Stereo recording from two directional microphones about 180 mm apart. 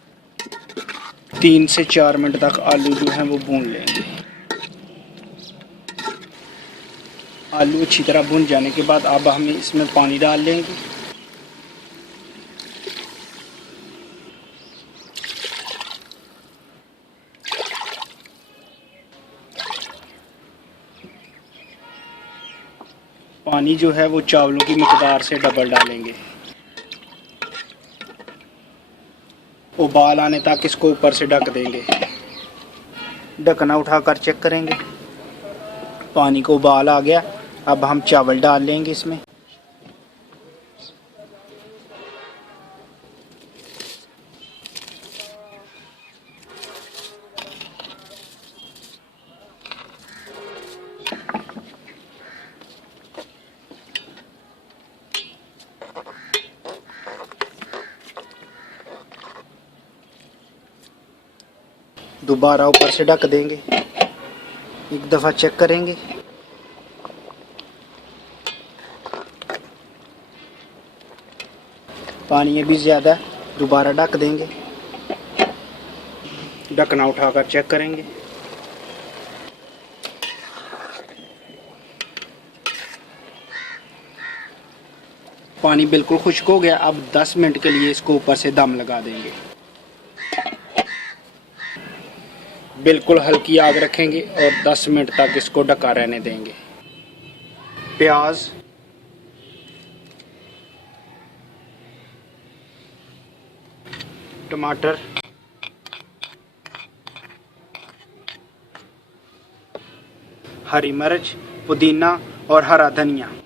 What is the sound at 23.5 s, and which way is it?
Speech, 50° left (ahead or behind).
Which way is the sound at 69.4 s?
15° left (ahead or behind).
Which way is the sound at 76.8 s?
50° left (ahead or behind).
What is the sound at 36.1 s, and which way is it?
A man's voice, 25° left (ahead or behind).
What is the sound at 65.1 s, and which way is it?
Speech, 25° left (ahead or behind).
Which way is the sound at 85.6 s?
50° left (ahead or behind).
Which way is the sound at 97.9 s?
10° right (ahead or behind).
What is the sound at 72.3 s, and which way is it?
Speech, 25° left (ahead or behind).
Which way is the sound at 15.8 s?
Centre (ahead or behind).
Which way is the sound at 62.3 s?
25° left (ahead or behind).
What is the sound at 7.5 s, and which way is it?
Speech, 55° left (ahead or behind).